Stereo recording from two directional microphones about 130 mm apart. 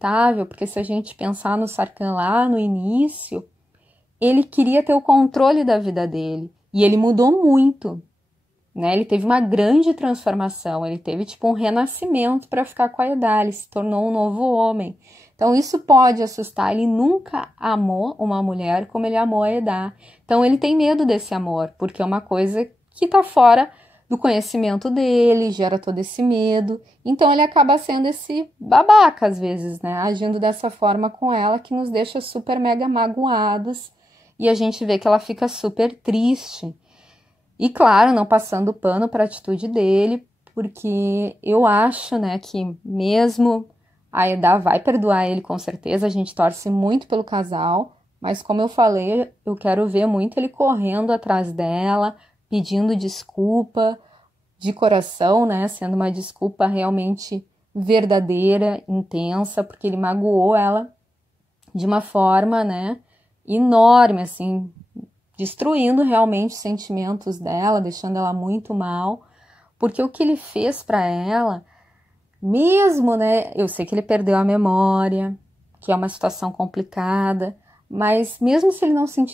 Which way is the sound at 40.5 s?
20° right (ahead or behind).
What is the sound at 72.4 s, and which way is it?
Speech, 15° right (ahead or behind).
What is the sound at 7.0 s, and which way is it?
Speech, 30° right (ahead or behind).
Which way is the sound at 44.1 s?
15° right (ahead or behind).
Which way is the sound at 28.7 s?
Centre (ahead or behind).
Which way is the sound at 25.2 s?
25° right (ahead or behind).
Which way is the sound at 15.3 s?
25° right (ahead or behind).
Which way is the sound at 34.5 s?
5° right (ahead or behind).